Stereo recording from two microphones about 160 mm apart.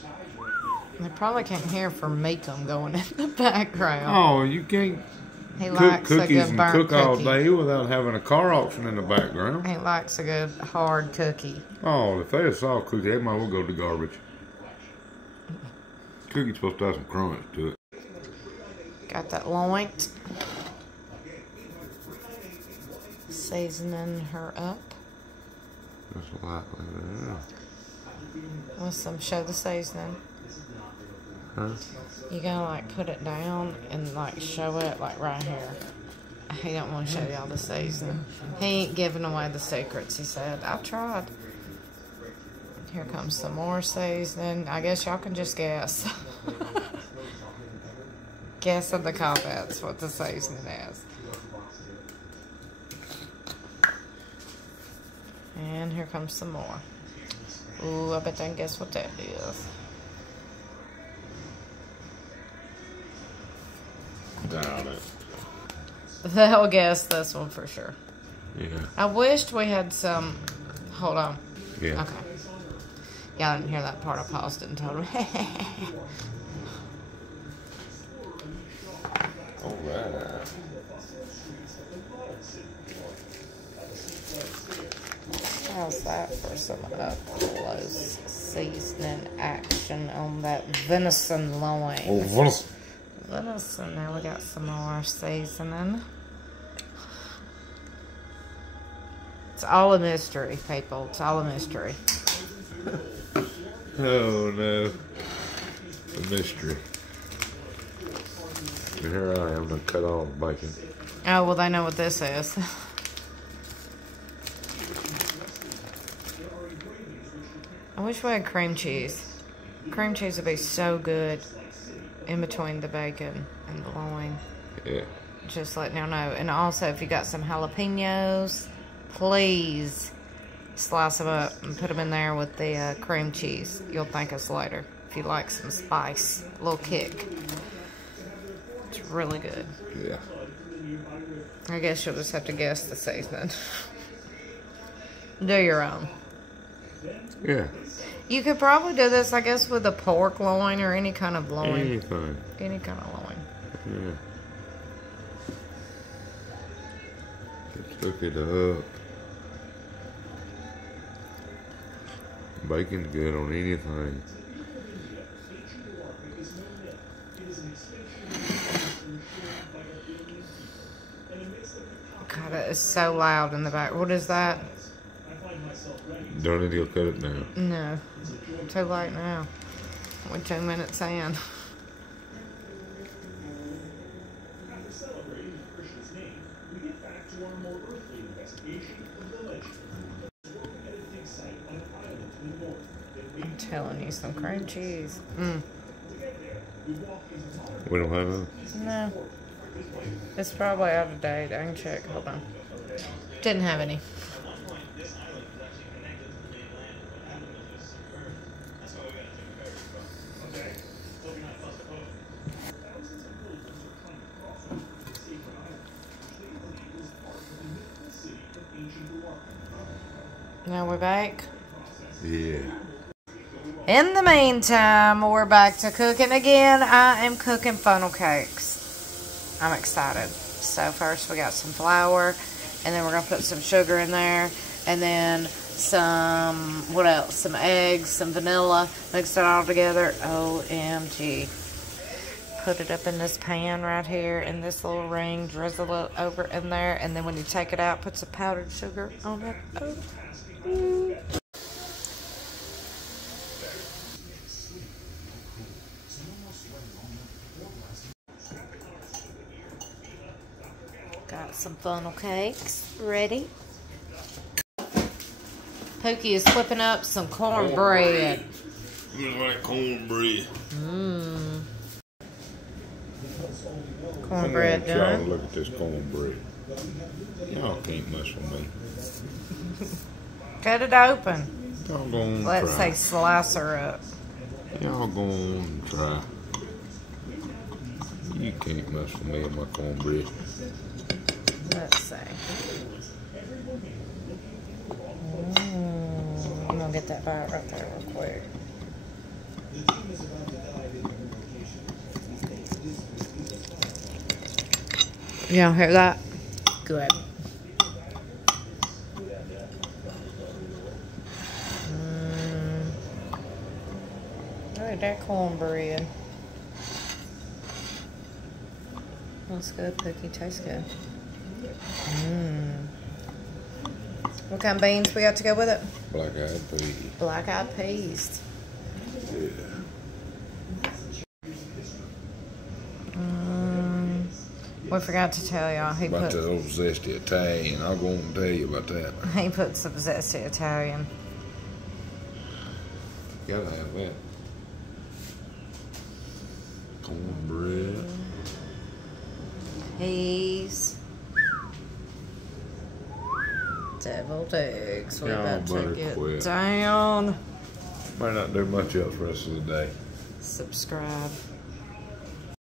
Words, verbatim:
They probably can't hear from Meekum going in the background. Oh, you can't he cook likes cookies and cook cookie. all day without having a car auction in the background. He likes a good hard cookie. Oh, if they saw a cookie, they might well go to garbage. Cookie's supposed to have some crunch to it. Got that loin. Seasoning her up. Just lightly there. With some show the seasoning. Huh? You gotta like put it down and like show it like right here. He don't want to show y'all the seasoning. He ain't giving away the secrets, he said. I tried. Here comes some more seasoning. I guess y'all can just guess. Guess in the comments what the seasoning is. And here comes some more. Ooh, I bet they can guess what that is. Doubt it. They'll guess this one for sure. Yeah. I wished we had some. Hold on. Yeah. Okay. Y'all didn't hear that part. I paused it and told him. All right. How's that for some up close seasoning action on that venison loin? Oh, venison. Venison. Now we got some more seasoning. It's all a mystery, people. It's all a mystery. Oh no. It's a mystery. And here I am to cut all the bacon. Oh, well, they know what this is. I wish we had cream cheese. Cream cheese would be so good in between the bacon and the loin. Yeah. Just letting y'all know. And also, if you got some jalapenos, please slice them up and put them in there with the uh, cream cheese. You'll thank us later if you like some spice, a little kick. It's really good. Yeah. I guess you'll just have to guess the seasoning. Do your own. Yeah. You could probably do this, I guess, with a pork loin or any kind of loin. Anything. Any kind of loin. Yeah. Just look it up. Bacon's good on anything. God, it is so loud in the back. What is that? Don't need to go cut it now. No. Too late now. We're two minutes in. After celebrating the Krishna's name, we get back to our more earthly investigation of the legend. Let's work at a dig site on an island to the north. I'm telling you, some cream cheese. Mm. We don't have it? No. It's probably out of date. I can check. Hold on. Didn't have any. Now we're back? Yeah. In the meantime, we're back to cooking again. I am cooking funnel cakes. I'm excited. So first we got some flour, and then we're going to put some sugar in there, and then some, what else? Some eggs, some vanilla, mix it all together. O M G. Put it up in this pan right here, in this little ring, drizzle it over in there, and then when you take it out, put some powdered sugar on it. Oh. Mm. Got some funnel cakes ready. Pookie is whipping up some cornbread. You like cornbread? Mmm. Cornbread done. Y'all look at this cornbread. Y'all can't mess with me. Cut it open. Doggone Let's try. say slice her up. Y'all gonna try. You can't mess with me and my cornbread. Let's see. Mm, I'm gonna get that bite right there real quick. Y'all hear that? Good. Mm. Look at that cornbread. Looks good, Pookie. Tastes good. Mmm. What kind of beans we got to go with it? Black-eyed peas. Black-eyed peas. Yeah. Um, we forgot to tell y'all. He about put the old zesty Italian. I'll go and tell you about that. He put some zesty Italian. Gotta have that. Cornbread. Peas. Deviled eggs. We're about to get quit. down. Might not do much else the rest of the day. Subscribe.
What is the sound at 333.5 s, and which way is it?
Vehicle, 10° left (ahead or behind).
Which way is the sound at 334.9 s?
5° left (ahead or behind).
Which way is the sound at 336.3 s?
60° left (ahead or behind).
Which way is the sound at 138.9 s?
10° left (ahead or behind).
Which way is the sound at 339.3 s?
10° left (ahead or behind).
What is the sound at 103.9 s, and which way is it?
Speech, 15° left (ahead or behind).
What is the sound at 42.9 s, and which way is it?
Speech, 5° left (ahead or behind).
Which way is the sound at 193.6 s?
Centre (ahead or behind).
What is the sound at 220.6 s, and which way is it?
A woman's voice, centre (ahead or behind).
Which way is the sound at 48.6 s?
5° left (ahead or behind).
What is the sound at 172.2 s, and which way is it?
A woman's voice, 5° left (ahead or behind).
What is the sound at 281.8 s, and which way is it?
Speech, 50° left (ahead or behind).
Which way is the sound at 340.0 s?
10° left (ahead or behind).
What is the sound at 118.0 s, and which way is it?
A woman's voice, 5° left (ahead or behind).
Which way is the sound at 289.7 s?
25° left (ahead or behind).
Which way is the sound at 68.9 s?
5° left (ahead or behind).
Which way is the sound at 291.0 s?
50° left (ahead or behind).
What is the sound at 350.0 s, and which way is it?
Mantra, 5° left (ahead or behind).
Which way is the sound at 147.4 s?
5° right (ahead or behind).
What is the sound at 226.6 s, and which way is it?
Speech, centre (ahead or behind).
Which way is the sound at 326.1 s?
30° left (ahead or behind).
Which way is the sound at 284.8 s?
35° left (ahead or behind).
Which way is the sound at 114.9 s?
60° left (ahead or behind).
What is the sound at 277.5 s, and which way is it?
Speech, 50° left (ahead or behind).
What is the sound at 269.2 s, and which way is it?
Speech, 75° left (ahead or behind).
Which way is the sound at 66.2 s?
5° left (ahead or behind).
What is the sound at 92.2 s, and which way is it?
Speech, 15° right (ahead or behind).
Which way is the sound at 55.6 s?
5° left (ahead or behind).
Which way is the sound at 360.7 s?
25° left (ahead or behind).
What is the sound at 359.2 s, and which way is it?
Speech, 20° right (ahead or behind).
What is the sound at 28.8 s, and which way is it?
Speech, centre (ahead or behind).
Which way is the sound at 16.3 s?
10° left (ahead or behind).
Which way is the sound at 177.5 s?
5° left (ahead or behind).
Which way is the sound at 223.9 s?
Centre (ahead or behind).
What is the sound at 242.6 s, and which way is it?
A woman's voice, centre (ahead or behind).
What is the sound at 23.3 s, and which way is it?
Speech, centre (ahead or behind).